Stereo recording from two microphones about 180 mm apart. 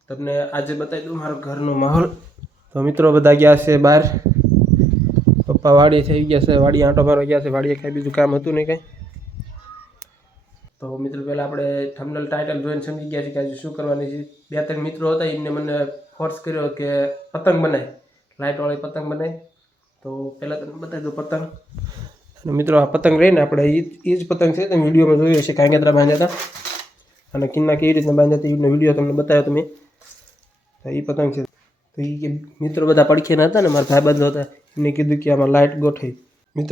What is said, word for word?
તમને આજે બતાવી દઉં મારો ઘરનો માહોલ. તો મિત્રો બધા ગયા છે બહાર. પપ્પા વાડીએ થઈ ગયા છે, વાડીએ આંટો મારવા ગયા છે. વાડીએ કાંઈ બીજું કામ હતું નહીં કાંઈ. તો મિત્રો પહેલાં આપણે થંબનેલ ટાઇટલ જોઈને સમજી ગયા છે કે આજે શું કરવાની છે. બે ત્રણ મિત્રો હતા, એમને મને ફોર્સ કર્યો કે પતંગ બનાય, લાઇટવાળી પતંગ બનાય. તો પહેલાં તમને બતાવી દઉં પતંગ. અને મિત્રો આ પતંગ રહીને આપણે એ એ જ પતંગ છે, તમે વિડીયોમાં જોયો છે કાંગેતરા બાંધ્યા હતા અને કિન્ના કેવી રીતના બાંધ્યા હતા એનો વિડીયો તમને બતાવ્યો તમે. તો એ પતંગ છે. તો એ કે મિત્રો બધા પડખેના હતા ને, મારા ભાઈબંધો હતા, એમને કીધું કે આમાં લાઇટ ગોઠવી.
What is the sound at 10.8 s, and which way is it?
A man's voice, 10° left (ahead or behind).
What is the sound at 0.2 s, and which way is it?
A man's voice, 10° left (ahead or behind).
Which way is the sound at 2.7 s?
10° right (ahead or behind).